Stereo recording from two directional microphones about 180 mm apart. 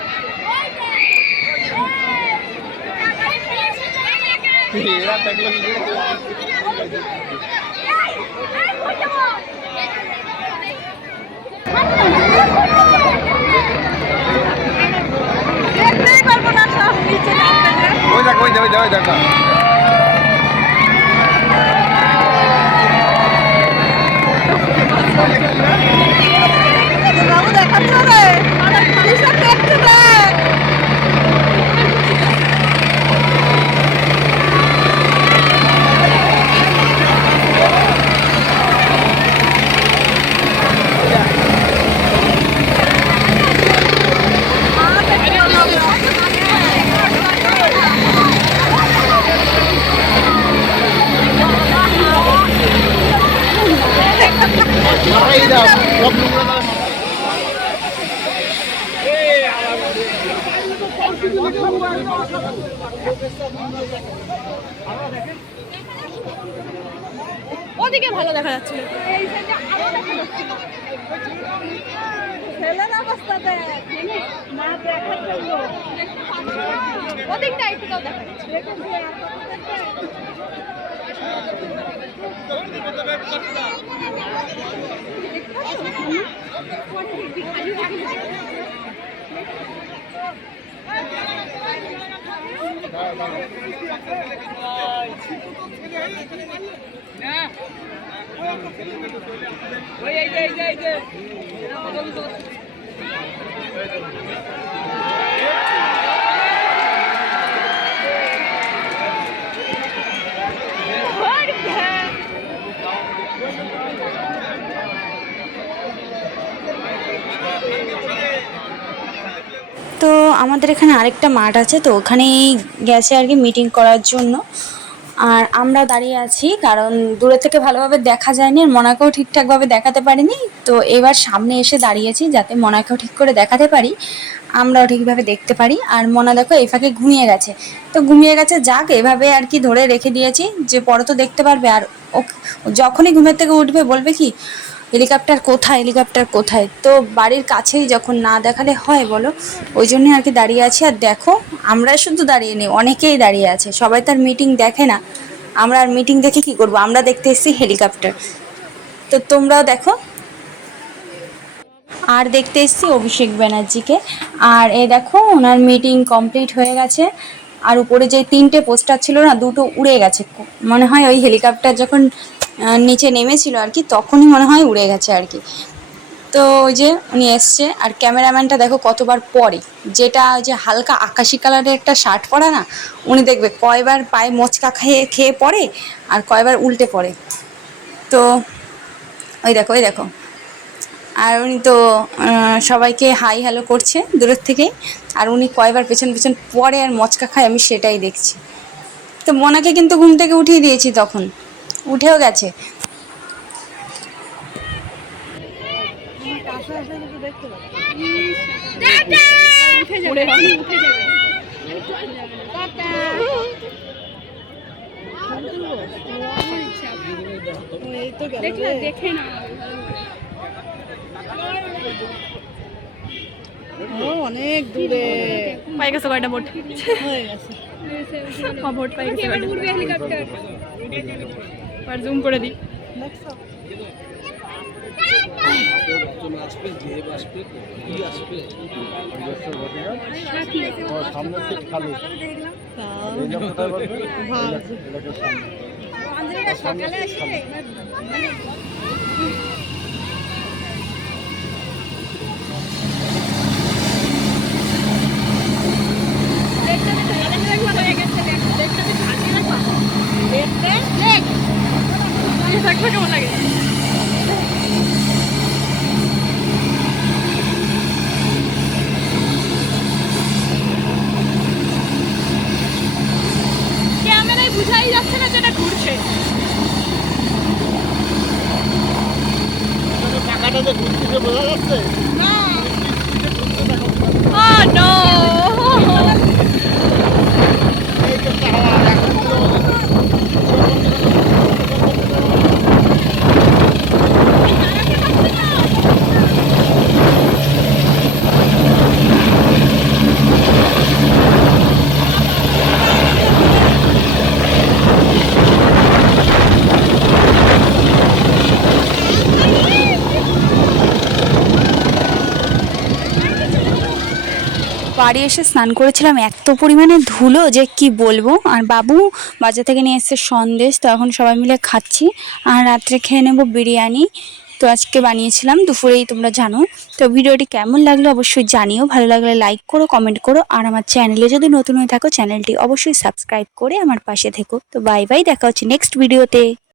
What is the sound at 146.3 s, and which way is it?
A woman's voice, 25° right (ahead or behind).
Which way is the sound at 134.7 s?
25° right (ahead or behind).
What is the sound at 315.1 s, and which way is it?
Speech, 60° right (ahead or behind).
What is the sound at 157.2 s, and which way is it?
A woman's voice, 25° right (ahead or behind).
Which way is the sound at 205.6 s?
40° left (ahead or behind).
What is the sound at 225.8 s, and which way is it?
A woman's voice, 5° left (ahead or behind).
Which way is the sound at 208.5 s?
55° right (ahead or behind).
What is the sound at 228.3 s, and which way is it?
A woman's voice, centre (ahead or behind).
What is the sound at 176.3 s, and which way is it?
A woman's voice, 25° right (ahead or behind).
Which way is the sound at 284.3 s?
Centre (ahead or behind).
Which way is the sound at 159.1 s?
20° right (ahead or behind).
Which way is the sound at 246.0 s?
40° left (ahead or behind).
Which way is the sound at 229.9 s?
60° right (ahead or behind).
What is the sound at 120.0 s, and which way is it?
Speech, 45° right (ahead or behind).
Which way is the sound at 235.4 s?
40° right (ahead or behind).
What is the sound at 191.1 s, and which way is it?
A woman's voice, 20° right (ahead or behind).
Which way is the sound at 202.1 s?
20° right (ahead or behind).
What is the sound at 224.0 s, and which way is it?
A woman's voice, 40° right (ahead or behind).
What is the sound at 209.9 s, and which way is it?
Speech, 45° right (ahead or behind).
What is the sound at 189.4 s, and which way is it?
A woman's voice, 15° right (ahead or behind).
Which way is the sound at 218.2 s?
40° right (ahead or behind).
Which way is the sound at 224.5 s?
40° right (ahead or behind).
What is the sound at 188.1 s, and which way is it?
A woman's voice, 15° right (ahead or behind).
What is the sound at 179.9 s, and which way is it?
Speech, 20° right (ahead or behind).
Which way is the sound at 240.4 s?
80° right.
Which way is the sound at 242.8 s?
45° right (ahead or behind).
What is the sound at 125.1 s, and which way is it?
Speech, 25° right (ahead or behind).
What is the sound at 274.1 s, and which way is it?
Vehicle, 20° right (ahead or behind).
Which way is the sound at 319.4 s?
40° right (ahead or behind).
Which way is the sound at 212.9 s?
5° right (ahead or behind).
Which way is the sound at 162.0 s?
50° right (ahead or behind).